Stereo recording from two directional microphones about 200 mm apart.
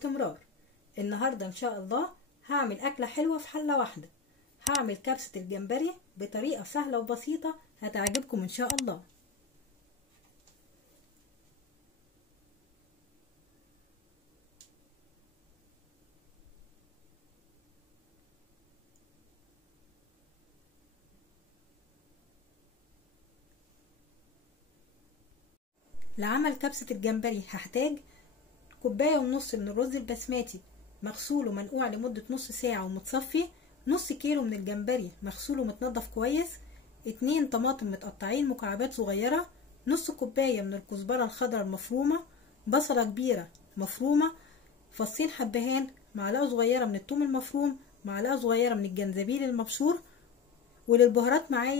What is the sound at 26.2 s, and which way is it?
Speech, 60° left (ahead or behind).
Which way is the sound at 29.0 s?
60° left (ahead or behind).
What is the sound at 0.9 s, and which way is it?
Speech, 65° left (ahead or behind).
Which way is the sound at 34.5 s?
60° left (ahead or behind).